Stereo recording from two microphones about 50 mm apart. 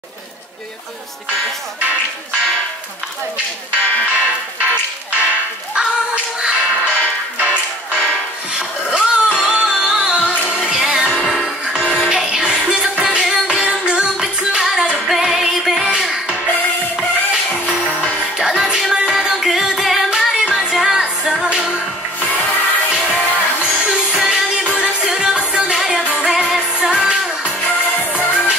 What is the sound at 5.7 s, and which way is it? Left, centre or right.
Speech, centre.